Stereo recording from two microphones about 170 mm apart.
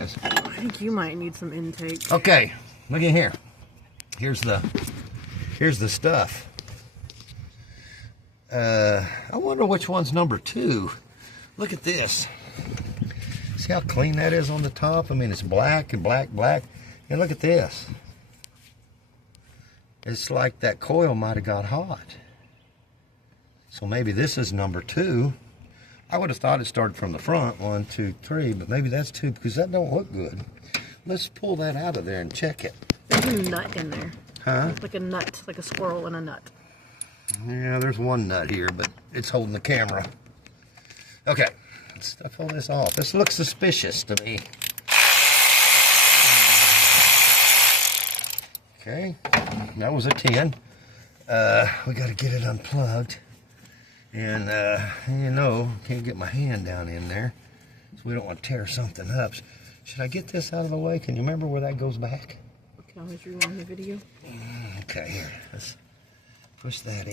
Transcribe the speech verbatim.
I think you might need some intake. Okay, look at here. Here's the here's the stuff. Uh, I wonder which one's number two. Look at this. See how clean that is on the top? I mean, it's black and black, black. And look at this. It's like that coil might have got hot. So maybe this is number two. I would have thought it started from the front, one, two, three, but maybe that's two because that don't look good. Let's pull that out of there and check it. There's a nut in there. Huh? Like a nut, like a squirrel in a nut. Yeah, there's one nut here, but it's holding the camera. Okay, let's stuff all this off. This looks suspicious to me. Okay, that was a ten. Uh, we got to get it unplugged. And, uh, you know, can't get my hand down in there. So we don't want to tear something up. Should I get this out of the way? Can you remember where that goes back? Okay, I'll rewind the video. Okay, here. Let's push that in.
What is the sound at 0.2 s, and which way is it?
Mechanisms, 5° right (ahead or behind).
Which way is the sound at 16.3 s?
45° left (ahead or behind).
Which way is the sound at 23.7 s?
70° left (ahead or behind).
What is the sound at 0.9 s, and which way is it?
Speech, 15° right (ahead or behind).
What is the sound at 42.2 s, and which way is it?
Speech, 60° left (ahead or behind).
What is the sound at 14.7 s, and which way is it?
Speech, 65° left (ahead or behind).